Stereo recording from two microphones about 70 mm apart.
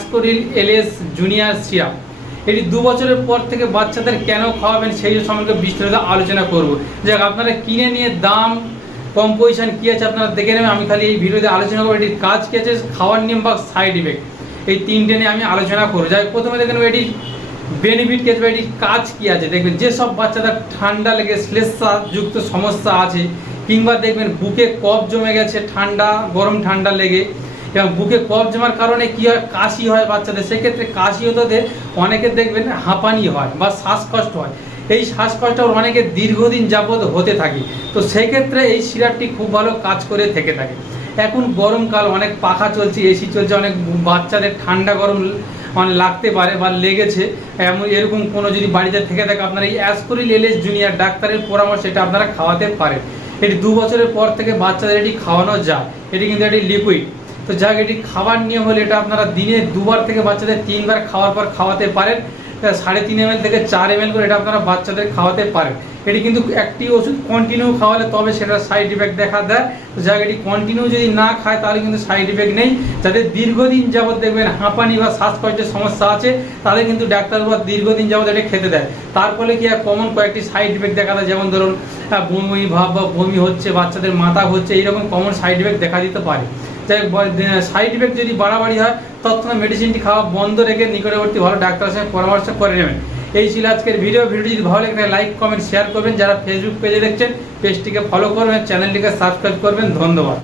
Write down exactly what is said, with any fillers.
অ্যাসকোরিল LS junior syrup এটি দু বছরের পর থেকে বাচ্চাদের কেন খাওয়াবেন সেই সম্পর্কে বিস্তারিত আলোচনা করব। যাক, আপনারা কিনে নিয়ে দাম কম্পোজিশন কী আছে আপনারা দেখে নেবেন। আমি খালি এই ভিডিওতে আলোচনা করবো এটির কাজ কী আছে, খাওয়ার নিয়ম বা সাইড ইফেক্ট, এই তিনটে নিয়ে আমি আলোচনা করবো। যাই প্রথমে দেখে নেব এটির বেনিফিট কী আছে, এটির কাজ কী আছে। দেখবেন যেসব বাচ্চাদের ঠান্ডা লেগে শ্লেষ্মাযুক্ত সমস্যা আছে, কিংবা দেখবেন বুকে কফ জমে গেছে, ঠান্ডা গরম ঠান্ডা লেগে এবং বুকে কফ জমার কারণে কী হয়, কাশি হয় বাচ্চাদের। সেক্ষেত্রে কাশি হতে অনেকের দেখবেন হাঁপানি হয় বা শ্বাসকষ্ট হয়। এই শ্বাসকষ্ট অনেকের দীর্ঘদিন যাবৎ হতে থাকে, তো সেক্ষেত্রে এই সিরাপটি খুব ভালো কাজ করে থেকে থাকে। এখন গরমকাল, অনেক পাখা চলছে, এসি চলছে, অনেক বাচ্চাদের ঠান্ডা গরম মানে লাগতে পারে বা লেগেছে, এমন এরকম কোনো যদি বাড়িতে থেকে থাকে আপনারা এই অ্যাসকোরিল এলএস জুনিয়র ডাক্তারের পরামর্শ এটা আপনারা খাওয়াতে পারেন। এটি দু বছরের পর থেকে বাচ্চাদের এটি খাওয়ানো যায়। এটি কিন্তু এটি লিকুইড। তো যাক, এটি খাবার নিয়ম হলে এটা আপনারা দিনে দুবার থেকে বাচ্চাদের তিনবার খাওয়ার পর খাওয়াতে পারেন। সাড়ে তিন এম এল থেকে চার এম এল করে এটা আপনারা বাচ্চাদের খাওয়াতে পারেন। এটি কিন্তু একটি ওষুধ কন্টিনিউ খাওয়ালে তবে সেটা সাইড ইফেক্ট দেখা দেয়। তো যাক, এটি কন্টিনিউ যদি না খায় তাহলে কিন্তু সাইড ইফেক্ট নেই। যাদের দীর্ঘদিন যাবত দেখবেন হাঁপানি বা শ্বাসকষ্টের সমস্যা আছে তাদের কিন্তু ডাক্তারবাবু দীর্ঘদিন যাবত এটা খেতে দেয়। তার ফলে কি কমন কয়েকটি সাইড ইফেক্ট দেখা দেয়, যেমন ধরুন বমি ভাব বা বমি হচ্ছে, বাচ্চাদের মাথা হচ্ছে, এইরকম কমন সাইড ইফেক্ট দেখা দিতে পারে। যাই সাইড ইফেক্ট যদি বাড়াবাড়ি হয় তৎক্ষণাৎ মেডিসিনটি খাওয়া বন্ধ রেখে নিকটবর্তী ভালো ডাক্তারের সঙ্গে পরামর্শ করে নেবেন। এই ছিল আজকের ভিডিও। ভিডিওটি যদি ভালো লাগে লাইক কমেন্ট শেয়ার করবেন। যারা ফেসবুক পেজে দেখছেন পেজটিকে ফলো করবেন, চ্যানেলটিকে সাবস্ক্রাইব করবেন। ধন্যবাদ।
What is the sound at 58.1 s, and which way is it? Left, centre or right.
A man's voice, right.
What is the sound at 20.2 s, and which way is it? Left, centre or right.
A man's voice, right.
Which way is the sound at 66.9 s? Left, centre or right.
Right.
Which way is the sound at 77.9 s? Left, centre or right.
Right.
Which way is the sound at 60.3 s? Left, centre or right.
Right.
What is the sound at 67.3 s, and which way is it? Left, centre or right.
A man's voice, right.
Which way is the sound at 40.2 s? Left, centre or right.
Right.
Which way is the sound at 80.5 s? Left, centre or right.
Right.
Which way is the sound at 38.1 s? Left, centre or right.
Right.